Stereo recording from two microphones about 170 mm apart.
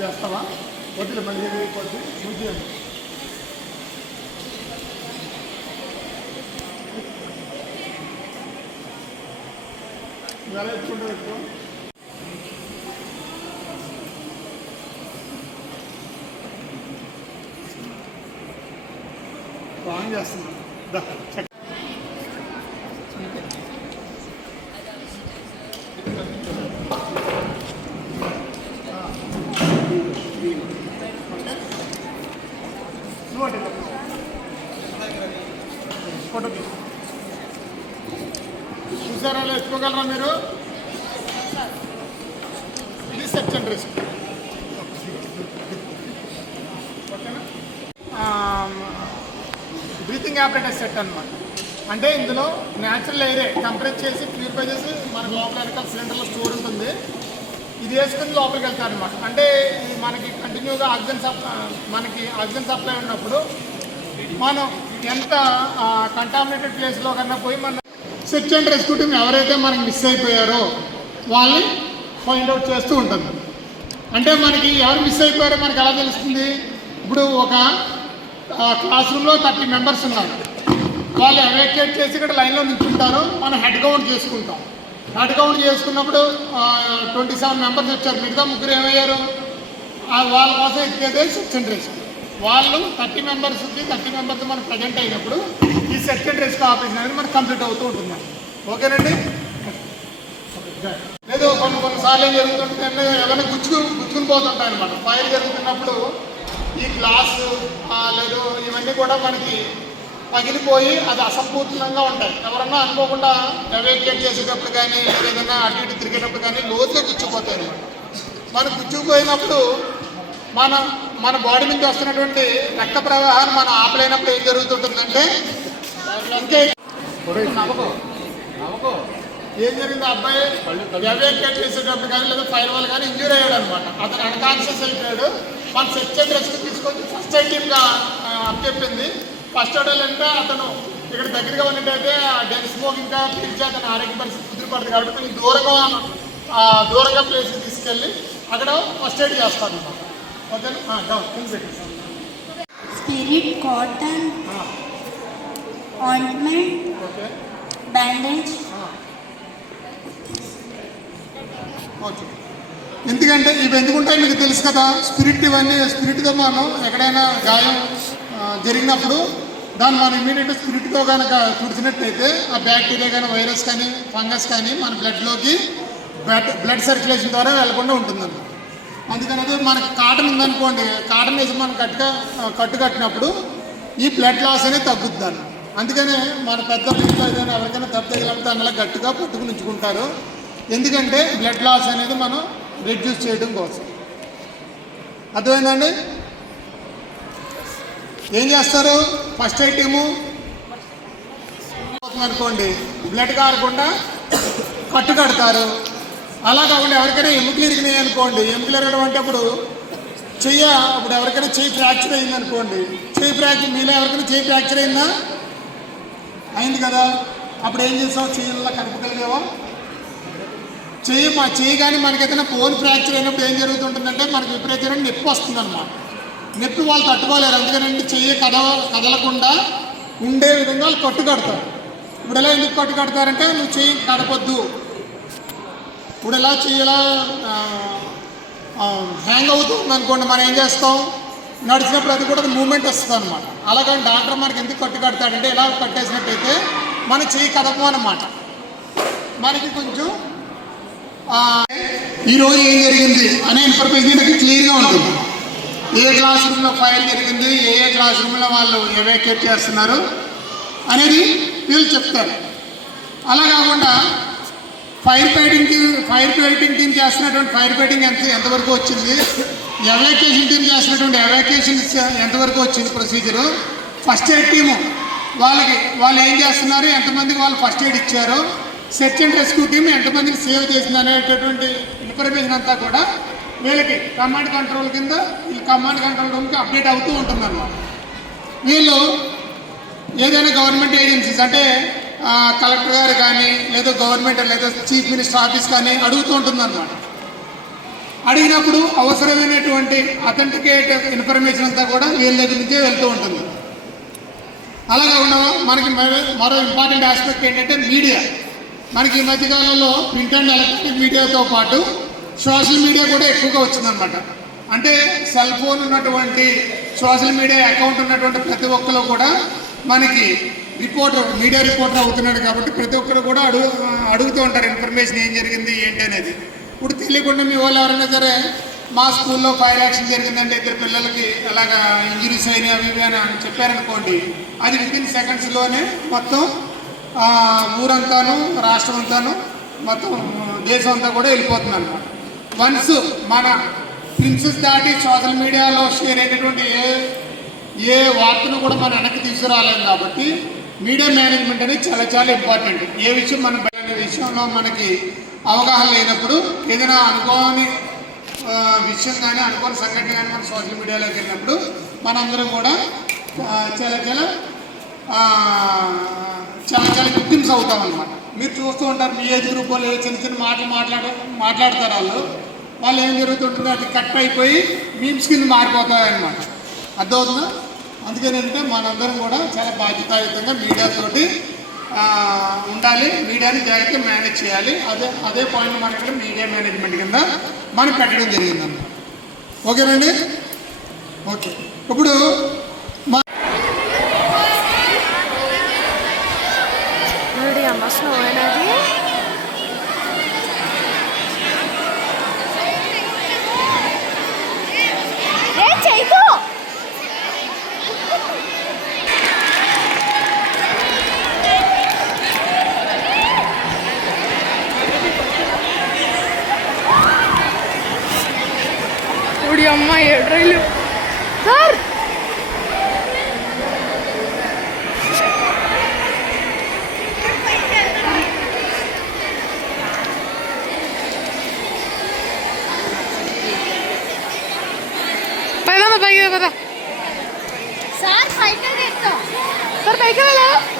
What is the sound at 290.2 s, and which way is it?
A man's voice, 30° right (ahead or behind).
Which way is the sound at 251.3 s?
25° right (ahead or behind).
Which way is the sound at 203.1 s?
15° right (ahead or behind).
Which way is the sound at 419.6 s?
10° left (ahead or behind).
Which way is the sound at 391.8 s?
35° right (ahead or behind).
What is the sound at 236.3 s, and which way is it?
A man's voice, 20° right (ahead or behind).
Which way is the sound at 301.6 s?
30° right (ahead or behind).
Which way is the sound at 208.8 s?
20° right (ahead or behind).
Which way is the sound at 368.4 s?
35° right (ahead or behind).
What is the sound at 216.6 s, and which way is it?
A man's voice, 20° right (ahead or behind).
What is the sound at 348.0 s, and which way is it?
A man's voice, 35° right (ahead or behind).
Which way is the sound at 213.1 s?
15° right (ahead or behind).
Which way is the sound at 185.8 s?
20° right (ahead or behind).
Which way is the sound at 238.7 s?
20° right (ahead or behind).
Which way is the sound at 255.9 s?
20° right (ahead or behind).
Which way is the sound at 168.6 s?
15° right (ahead or behind).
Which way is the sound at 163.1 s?
20° right (ahead or behind).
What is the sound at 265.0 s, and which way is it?
A man's voice, 30° right (ahead or behind).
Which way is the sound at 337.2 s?
35° right (ahead or behind).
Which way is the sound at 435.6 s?
10° left (ahead or behind).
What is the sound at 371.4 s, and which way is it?
Speech, 35° right (ahead or behind).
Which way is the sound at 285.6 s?
30° right (ahead or behind).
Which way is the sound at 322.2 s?
60° right (ahead or behind).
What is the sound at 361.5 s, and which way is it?
A man's voice, 35° right (ahead or behind).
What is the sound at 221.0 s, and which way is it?
A man's voice, 20° right (ahead or behind).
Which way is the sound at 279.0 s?
30° right (ahead or behind).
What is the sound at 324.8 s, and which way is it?
A man's voice, 55° right (ahead or behind).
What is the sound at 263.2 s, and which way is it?
A man's voice, 30° right (ahead or behind).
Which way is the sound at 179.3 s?
20° right (ahead or behind).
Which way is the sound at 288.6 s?
30° right (ahead or behind).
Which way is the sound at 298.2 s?
35° right (ahead or behind).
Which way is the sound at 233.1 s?
15° right (ahead or behind).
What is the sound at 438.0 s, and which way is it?
Children playing, 35° left (ahead or behind).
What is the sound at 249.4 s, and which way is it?
A man's voice, 25° right (ahead or behind).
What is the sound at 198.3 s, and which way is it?
A man's voice, 20° right (ahead or behind).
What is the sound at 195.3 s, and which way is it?
A man's voice, 20° right (ahead or behind).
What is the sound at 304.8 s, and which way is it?
A man's voice, 25° right (ahead or behind).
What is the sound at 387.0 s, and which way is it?
Speech, 35° right (ahead or behind).